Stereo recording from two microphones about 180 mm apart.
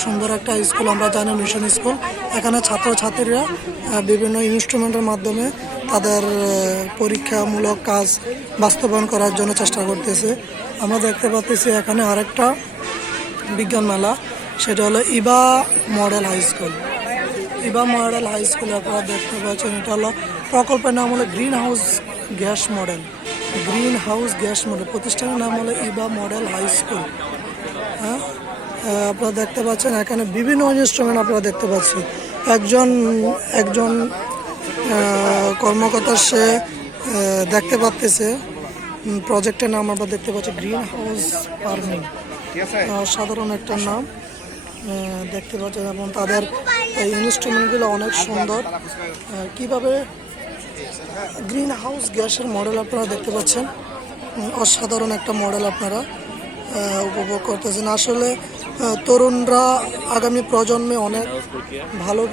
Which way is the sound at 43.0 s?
5° right (ahead or behind).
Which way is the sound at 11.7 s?
5° right (ahead or behind).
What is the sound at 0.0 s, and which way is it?
Speech, centre (ahead or behind).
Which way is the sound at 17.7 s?
Centre (ahead or behind).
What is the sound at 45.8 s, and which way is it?
Speech, centre (ahead or behind).